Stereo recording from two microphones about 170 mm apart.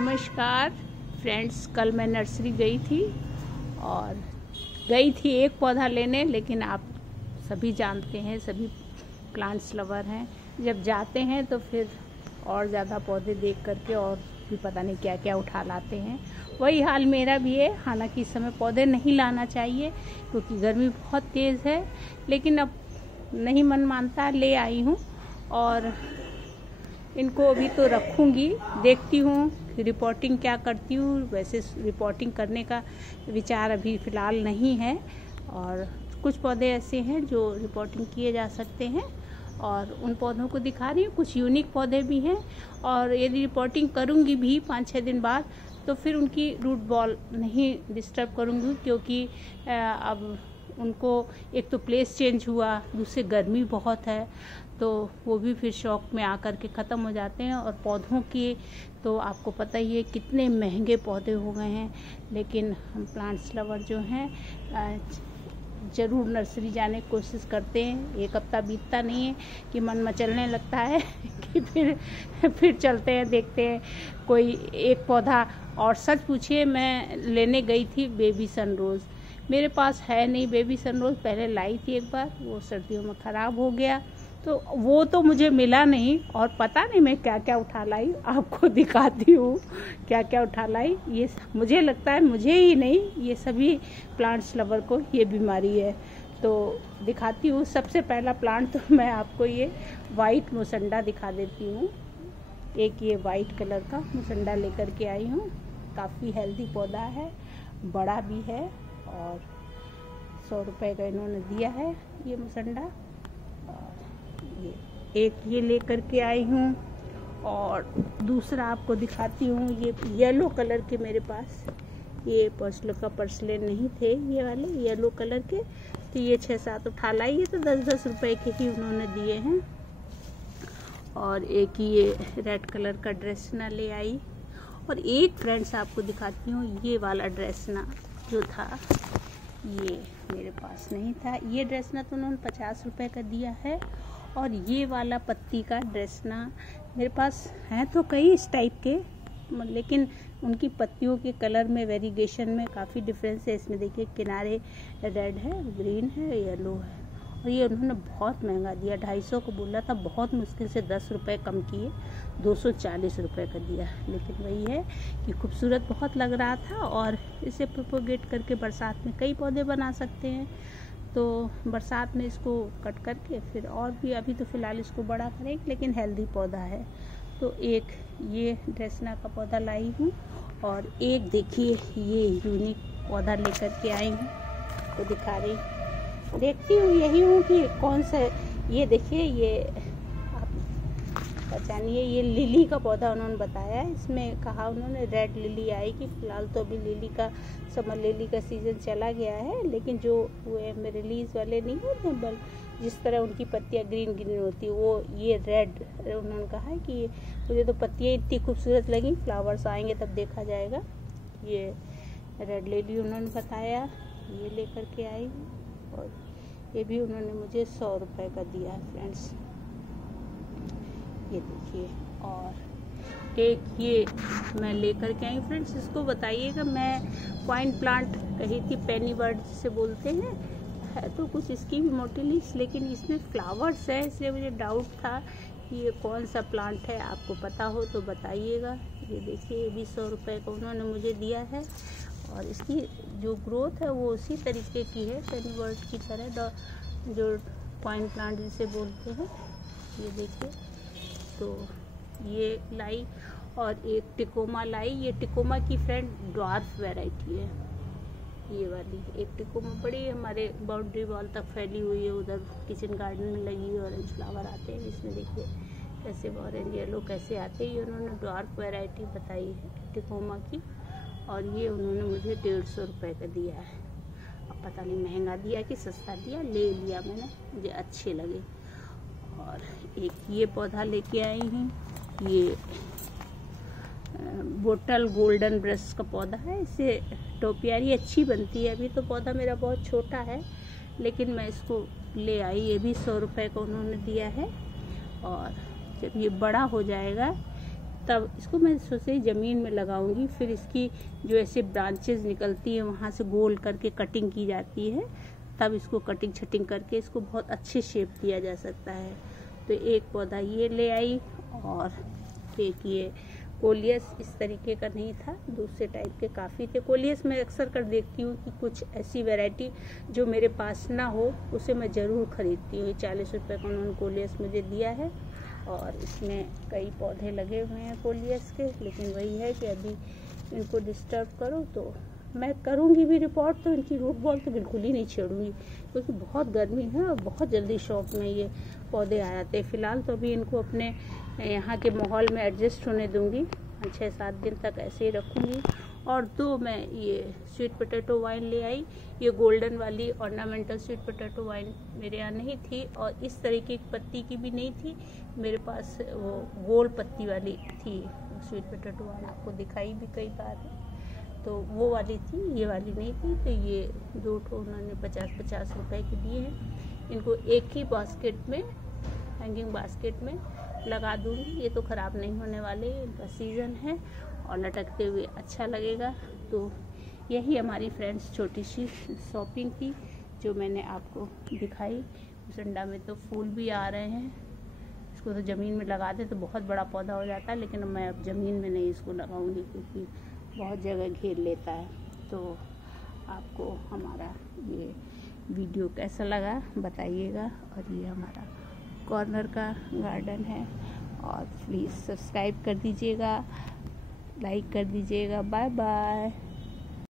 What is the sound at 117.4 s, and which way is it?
Speech, 5° right (ahead or behind).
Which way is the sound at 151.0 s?
10° left (ahead or behind).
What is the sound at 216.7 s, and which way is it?
Speech, centre (ahead or behind).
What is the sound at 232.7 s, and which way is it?
Speech, 15° left (ahead or behind).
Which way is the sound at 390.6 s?
5° left (ahead or behind).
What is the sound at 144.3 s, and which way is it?
Speech, 5° left (ahead or behind).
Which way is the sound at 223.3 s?
5° right (ahead or behind).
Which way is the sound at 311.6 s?
20° left (ahead or behind).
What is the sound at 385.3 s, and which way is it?
Speech, centre (ahead or behind).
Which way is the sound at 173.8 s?
5° left (ahead or behind).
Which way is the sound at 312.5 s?
5° left (ahead or behind).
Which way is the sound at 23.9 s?
10° right (ahead or behind).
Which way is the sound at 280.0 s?
10° left (ahead or behind).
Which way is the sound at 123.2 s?
15° left (ahead or behind).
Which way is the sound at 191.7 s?
Centre (ahead or behind).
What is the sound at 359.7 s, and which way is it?
A woman's voice, 10° left (ahead or behind).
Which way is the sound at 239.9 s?
10° left (ahead or behind).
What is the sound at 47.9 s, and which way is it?
Speech, centre (ahead or behind).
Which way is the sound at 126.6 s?
5° left (ahead or behind).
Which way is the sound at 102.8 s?
5° left (ahead or behind).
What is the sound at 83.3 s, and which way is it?
A woman's voice, centre (ahead or behind).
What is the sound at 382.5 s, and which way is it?
A woman's voice, 5° left (ahead or behind).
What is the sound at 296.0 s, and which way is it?
A woman's voice, 10° left (ahead or behind).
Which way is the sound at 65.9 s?
5° right (ahead or behind).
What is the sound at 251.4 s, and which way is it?
A woman's voice, centre (ahead or behind).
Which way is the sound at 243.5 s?
15° left (ahead or behind).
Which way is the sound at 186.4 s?
Centre (ahead or behind).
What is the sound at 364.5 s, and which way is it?
Speech, 10° right (ahead or behind).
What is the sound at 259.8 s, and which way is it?
A woman's voice, 10° left (ahead or behind).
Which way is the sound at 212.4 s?
Centre (ahead or behind).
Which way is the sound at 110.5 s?
5° right (ahead or behind).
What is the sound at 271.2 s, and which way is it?
Speech, 10° left (ahead or behind).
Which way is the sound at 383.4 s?
5° left (ahead or behind).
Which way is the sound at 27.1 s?
10° right (ahead or behind).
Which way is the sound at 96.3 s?
Centre (ahead or behind).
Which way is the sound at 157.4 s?
5° left (ahead or behind).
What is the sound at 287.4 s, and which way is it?
A woman's voice, 10° left (ahead or behind).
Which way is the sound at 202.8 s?
Centre (ahead or behind).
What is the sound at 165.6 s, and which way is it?
Speech, centre (ahead or behind).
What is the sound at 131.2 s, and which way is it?
Speech, 10° left (ahead or behind).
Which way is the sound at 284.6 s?
10° left (ahead or behind).